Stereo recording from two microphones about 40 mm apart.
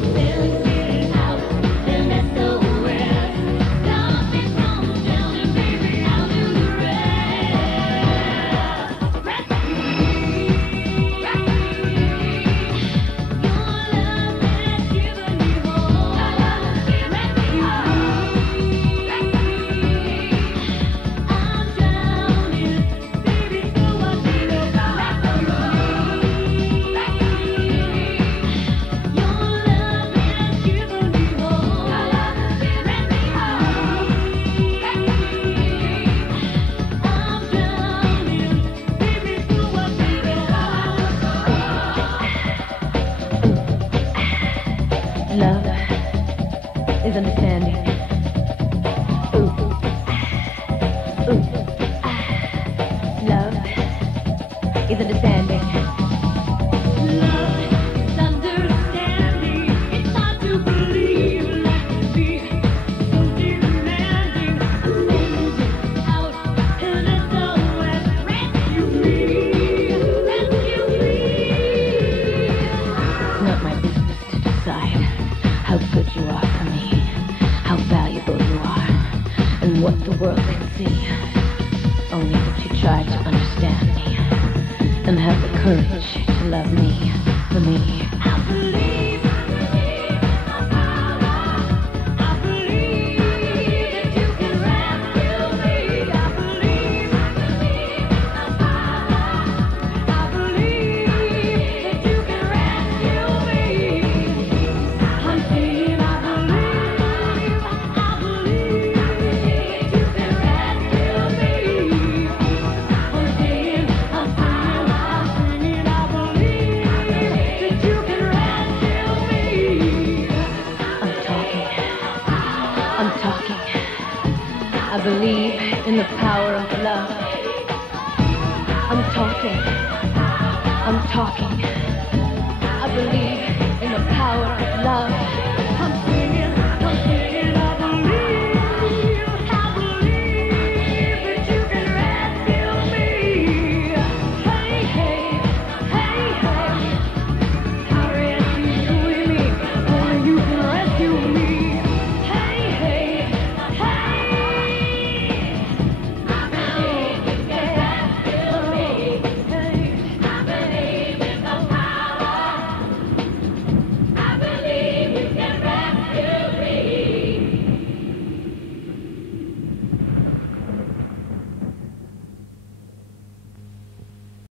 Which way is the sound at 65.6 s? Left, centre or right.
Left.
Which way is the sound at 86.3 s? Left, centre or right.
Left.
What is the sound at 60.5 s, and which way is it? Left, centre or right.
Music, left.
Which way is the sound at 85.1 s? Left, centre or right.
Left.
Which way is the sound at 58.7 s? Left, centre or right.
Left.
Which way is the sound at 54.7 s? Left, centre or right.
Left.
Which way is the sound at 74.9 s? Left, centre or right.
Left.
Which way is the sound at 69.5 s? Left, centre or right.
Left.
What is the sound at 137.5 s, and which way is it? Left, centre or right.
Music, left.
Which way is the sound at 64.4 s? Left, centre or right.
Left.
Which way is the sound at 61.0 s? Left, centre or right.
Left.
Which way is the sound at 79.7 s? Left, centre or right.
Left.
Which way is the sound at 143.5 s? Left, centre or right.
Left.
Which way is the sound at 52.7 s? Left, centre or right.
Left.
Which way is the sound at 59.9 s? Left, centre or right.
Left.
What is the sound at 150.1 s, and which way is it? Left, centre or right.
Music, left.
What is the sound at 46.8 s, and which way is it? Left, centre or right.
Music, left.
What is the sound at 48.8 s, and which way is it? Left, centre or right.
Music, left.